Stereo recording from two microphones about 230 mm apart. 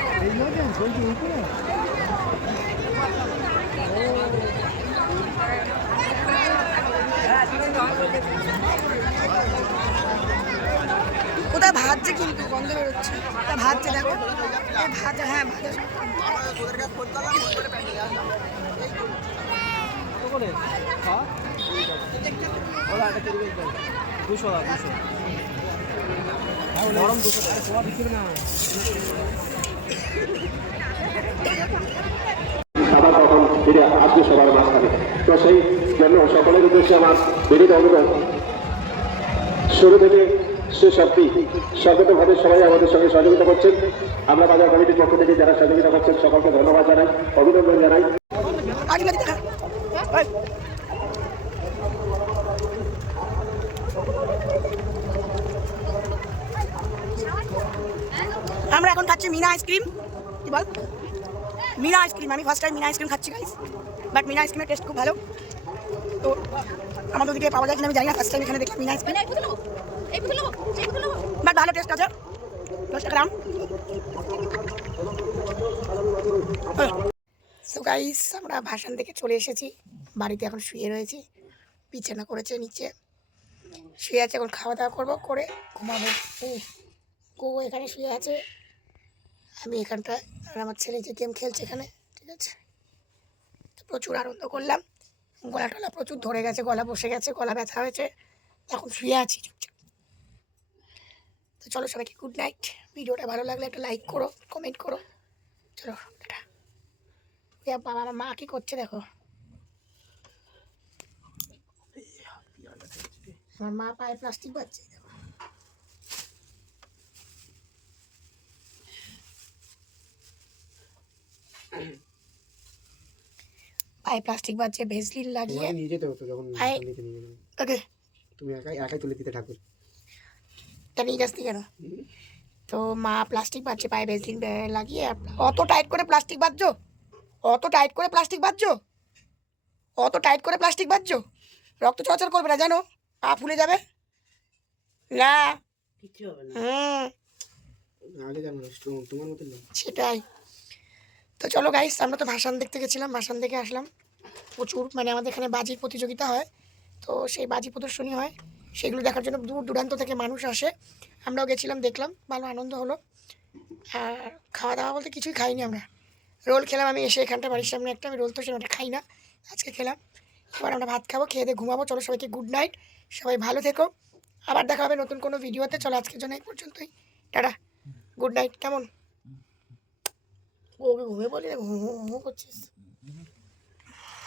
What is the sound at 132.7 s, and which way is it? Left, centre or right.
A woman's voice, centre.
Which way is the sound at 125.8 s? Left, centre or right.
Right.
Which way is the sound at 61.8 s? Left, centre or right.
Centre.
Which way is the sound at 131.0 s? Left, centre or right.
Centre.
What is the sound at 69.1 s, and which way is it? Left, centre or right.
Speech, left.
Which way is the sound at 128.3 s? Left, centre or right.
Right.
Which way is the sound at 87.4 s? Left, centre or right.
Left.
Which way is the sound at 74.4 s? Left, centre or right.
Centre.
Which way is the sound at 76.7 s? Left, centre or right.
Centre.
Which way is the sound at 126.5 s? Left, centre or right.
Centre.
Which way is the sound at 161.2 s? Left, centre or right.
Centre.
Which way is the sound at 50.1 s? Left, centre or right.
Centre.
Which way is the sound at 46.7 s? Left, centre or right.
Right.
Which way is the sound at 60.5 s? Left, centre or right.
Centre.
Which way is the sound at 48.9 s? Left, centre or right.
Centre.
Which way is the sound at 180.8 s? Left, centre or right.
Centre.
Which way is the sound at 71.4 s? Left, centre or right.
Centre.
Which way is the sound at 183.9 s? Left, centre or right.
Centre.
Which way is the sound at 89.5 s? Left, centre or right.
Centre.